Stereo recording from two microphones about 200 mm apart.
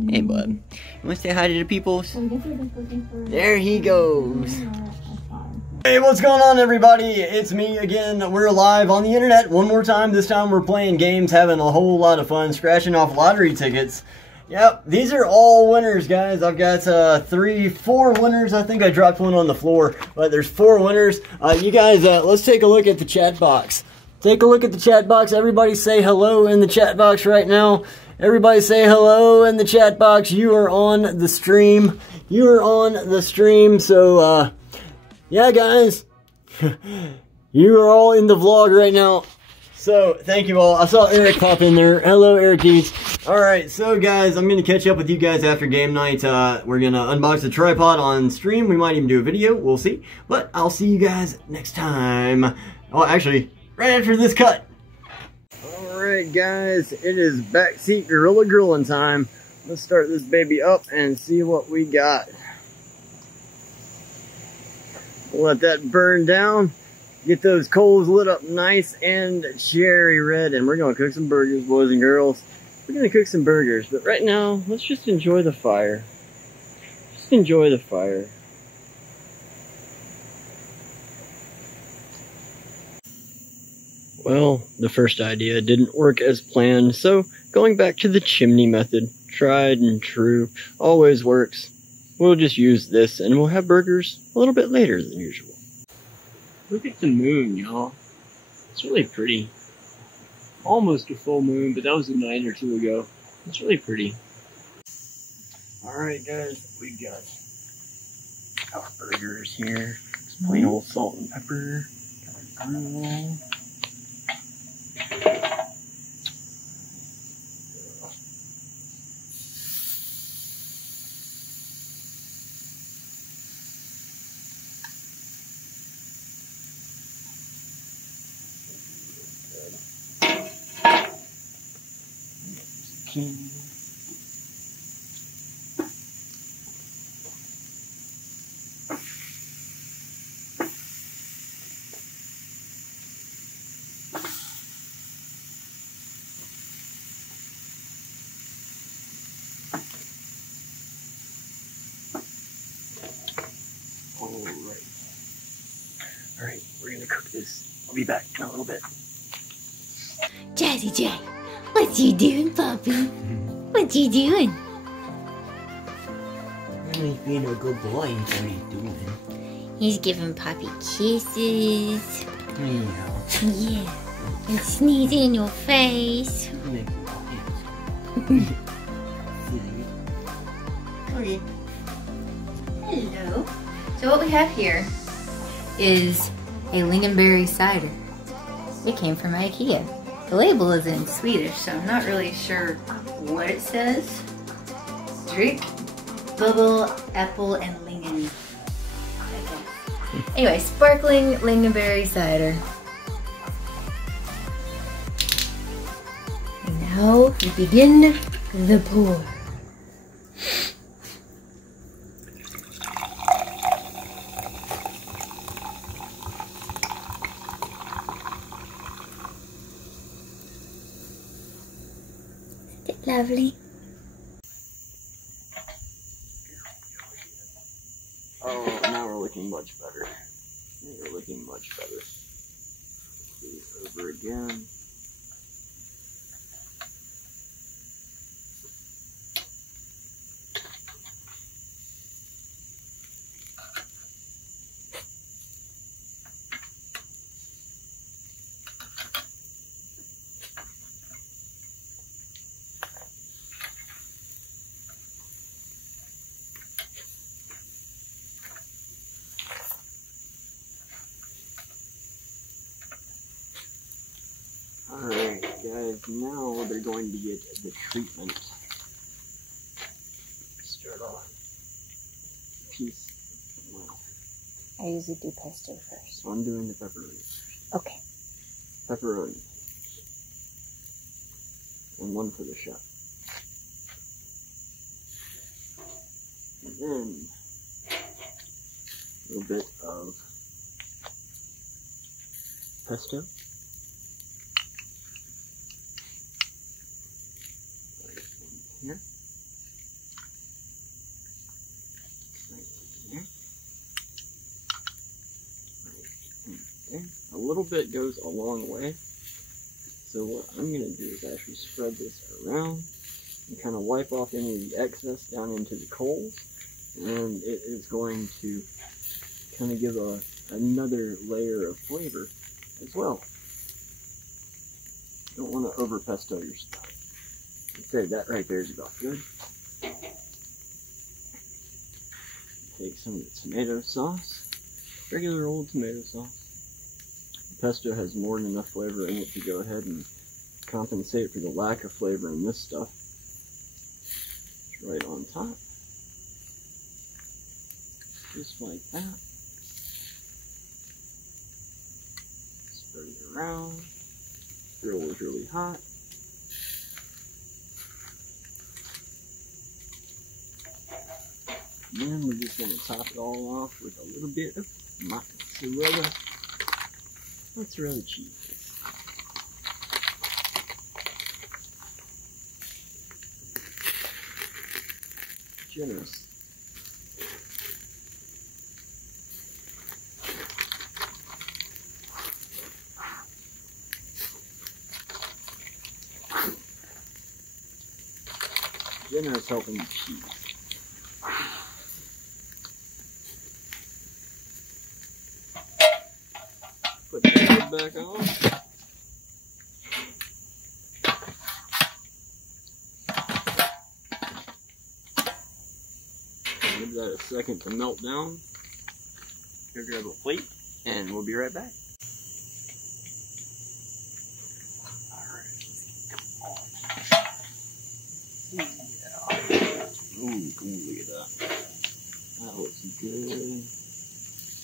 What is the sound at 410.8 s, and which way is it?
Speech, 15° right (ahead or behind).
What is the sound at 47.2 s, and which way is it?
Speech, 10° right (ahead or behind).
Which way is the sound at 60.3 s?
15° left (ahead or behind).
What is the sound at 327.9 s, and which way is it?
Speech, 30° right (ahead or behind).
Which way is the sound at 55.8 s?
15° left (ahead or behind).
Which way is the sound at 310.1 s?
25° right (ahead or behind).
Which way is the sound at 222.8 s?
50° left (ahead or behind).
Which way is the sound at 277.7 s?
10° right (ahead or behind).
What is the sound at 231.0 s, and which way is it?
Cricket, 20° right (ahead or behind).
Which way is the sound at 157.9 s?
5° right (ahead or behind).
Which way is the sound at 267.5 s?
20° right (ahead or behind).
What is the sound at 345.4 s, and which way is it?
Cricket, 30° right (ahead or behind).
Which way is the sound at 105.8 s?
5° left (ahead or behind).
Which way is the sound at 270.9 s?
20° right (ahead or behind).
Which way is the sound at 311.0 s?
Centre (ahead or behind).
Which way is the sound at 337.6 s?
25° right (ahead or behind).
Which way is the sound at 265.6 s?
20° right (ahead or behind).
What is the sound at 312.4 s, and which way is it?
Cricket, 30° right (ahead or behind).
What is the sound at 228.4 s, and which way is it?
Cricket, centre (ahead or behind).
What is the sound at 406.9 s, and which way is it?
Cricket, 20° right (ahead or behind).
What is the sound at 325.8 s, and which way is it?
Cricket, 20° right (ahead or behind).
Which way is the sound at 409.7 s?
5° right (ahead or behind).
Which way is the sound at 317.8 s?
25° right (ahead or behind).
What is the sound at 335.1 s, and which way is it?
Speech, 35° right (ahead or behind).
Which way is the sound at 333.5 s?
30° right (ahead or behind).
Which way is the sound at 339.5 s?
30° right (ahead or behind).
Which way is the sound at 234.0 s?
15° right (ahead or behind).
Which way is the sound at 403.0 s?
5° left (ahead or behind).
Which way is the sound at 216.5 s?
10° right (ahead or behind).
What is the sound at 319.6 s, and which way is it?
Cricket, 25° right (ahead or behind).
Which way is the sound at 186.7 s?
20° left (ahead or behind).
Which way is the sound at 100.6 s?
5° right (ahead or behind).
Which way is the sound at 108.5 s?
Centre (ahead or behind).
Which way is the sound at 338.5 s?
30° right (ahead or behind).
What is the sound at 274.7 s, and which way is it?
Speech, 15° right (ahead or behind).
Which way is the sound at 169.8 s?
Centre (ahead or behind).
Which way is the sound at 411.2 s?
15° right (ahead or behind).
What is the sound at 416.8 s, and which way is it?
Cricket, 5° left (ahead or behind).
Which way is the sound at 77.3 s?
5° right (ahead or behind).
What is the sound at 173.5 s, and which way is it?
A child's voice, centre (ahead or behind).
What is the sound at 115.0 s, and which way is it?
Cricket, centre (ahead or behind).